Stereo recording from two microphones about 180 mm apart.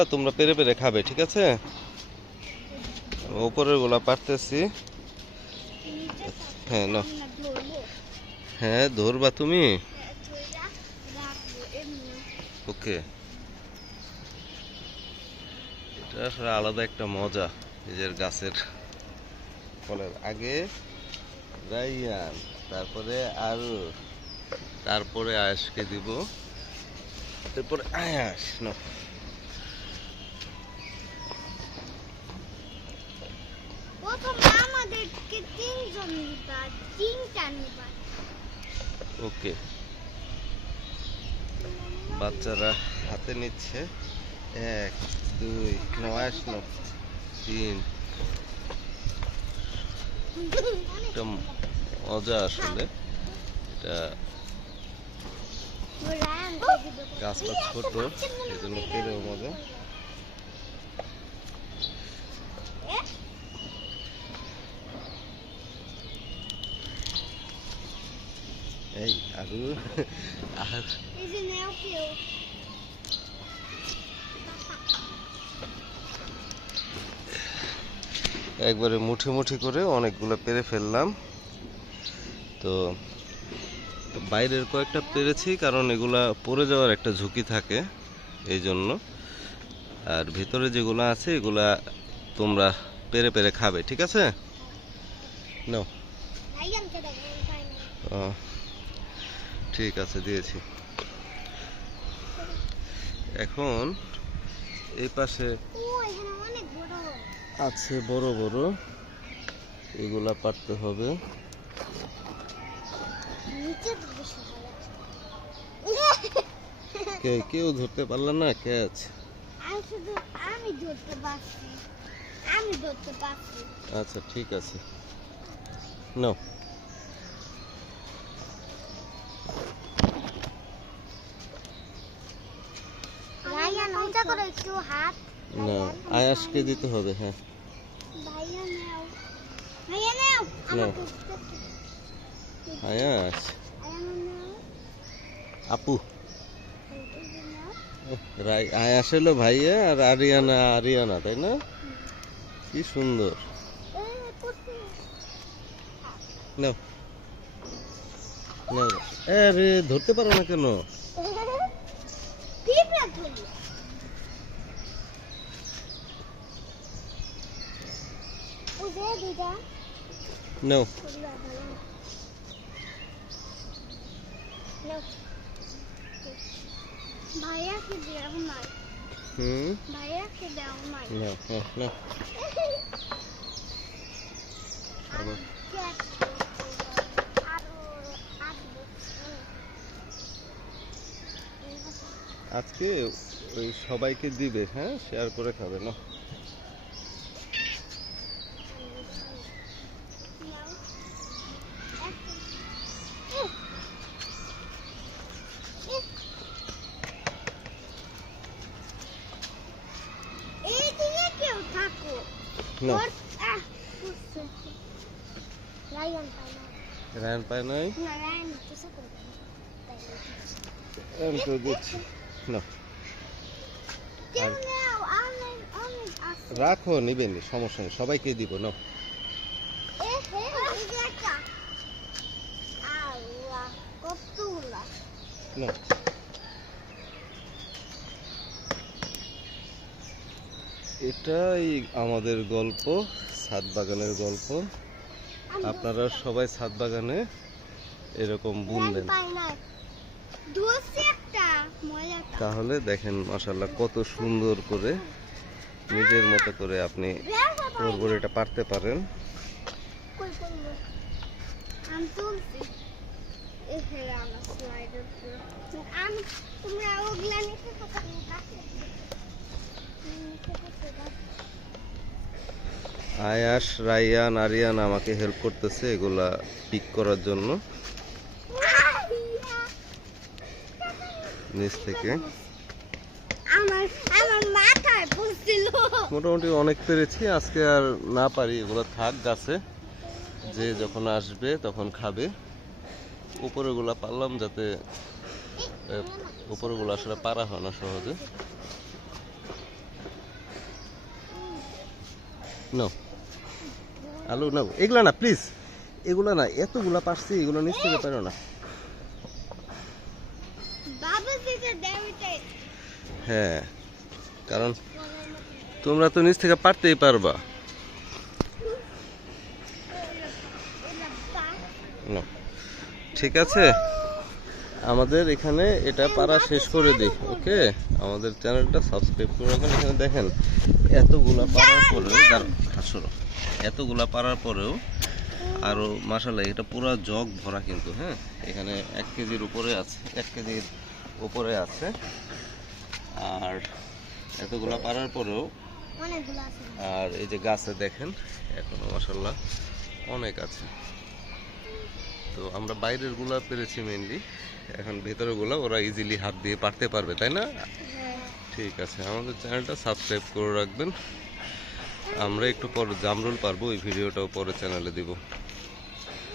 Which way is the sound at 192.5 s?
35° right (ahead or behind).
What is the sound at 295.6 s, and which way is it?
Music, 25° right (ahead or behind).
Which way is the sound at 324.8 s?
15° left (ahead or behind).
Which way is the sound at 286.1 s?
10° left (ahead or behind).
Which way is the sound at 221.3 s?
40° right (ahead or behind).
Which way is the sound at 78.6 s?
10° right (ahead or behind).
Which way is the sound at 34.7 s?
25° right (ahead or behind).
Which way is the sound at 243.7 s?
30° right (ahead or behind).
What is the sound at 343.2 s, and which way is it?
Speech, centre (ahead or behind).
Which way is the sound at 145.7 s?
40° left (ahead or behind).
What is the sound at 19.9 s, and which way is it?
Speech, 10° right (ahead or behind).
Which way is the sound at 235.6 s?
20° right (ahead or behind).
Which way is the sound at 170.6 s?
60° left (ahead or behind).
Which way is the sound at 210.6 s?
15° right (ahead or behind).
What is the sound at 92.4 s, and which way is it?
A man's voice, 5° right (ahead or behind).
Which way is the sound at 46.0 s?
5° right (ahead or behind).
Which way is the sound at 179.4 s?
65° left (ahead or behind).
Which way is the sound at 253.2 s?
5° right (ahead or behind).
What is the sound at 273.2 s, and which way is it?
Speech, centre (ahead or behind).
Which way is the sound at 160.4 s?
60° left (ahead or behind).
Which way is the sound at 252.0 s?
25° right (ahead or behind).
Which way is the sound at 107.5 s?
35° left (ahead or behind).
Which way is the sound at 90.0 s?
5° right (ahead or behind).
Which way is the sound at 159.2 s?
50° left (ahead or behind).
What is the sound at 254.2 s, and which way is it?
Speech, 5° left (ahead or behind).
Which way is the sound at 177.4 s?
20° right (ahead or behind).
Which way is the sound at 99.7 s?
5° right (ahead or behind).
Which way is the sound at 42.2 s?
5° right (ahead or behind).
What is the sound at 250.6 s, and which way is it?
A child's voice, 40° right (ahead or behind).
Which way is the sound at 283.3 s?
10° right (ahead or behind).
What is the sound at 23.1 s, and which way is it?
Speech, 20° right (ahead or behind).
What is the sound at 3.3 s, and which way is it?
Speech, 10° right (ahead or behind).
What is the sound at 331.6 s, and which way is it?
A child's voice, 40° right (ahead or behind).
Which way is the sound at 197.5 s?
30° right (ahead or behind).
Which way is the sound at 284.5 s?
40° right (ahead or behind).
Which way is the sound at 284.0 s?
20° right (ahead or behind).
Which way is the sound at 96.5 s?
35° right (ahead or behind).